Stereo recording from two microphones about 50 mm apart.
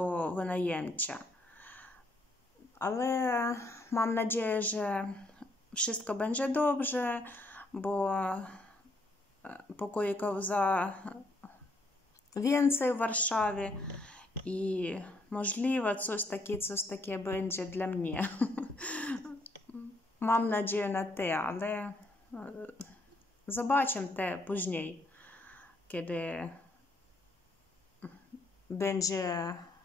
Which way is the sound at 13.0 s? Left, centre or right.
Left.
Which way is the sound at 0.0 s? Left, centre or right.
Left.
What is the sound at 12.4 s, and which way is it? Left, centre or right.
Speech, left.